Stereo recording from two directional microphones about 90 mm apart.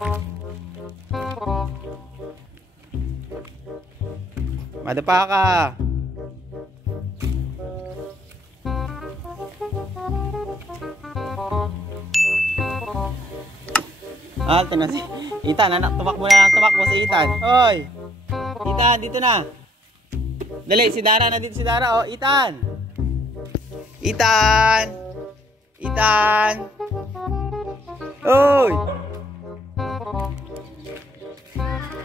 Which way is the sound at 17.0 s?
60° right (ahead or behind).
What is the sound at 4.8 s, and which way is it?
Speech, 35° right (ahead or behind).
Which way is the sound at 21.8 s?
45° right (ahead or behind).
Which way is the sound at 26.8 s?
Centre (ahead or behind).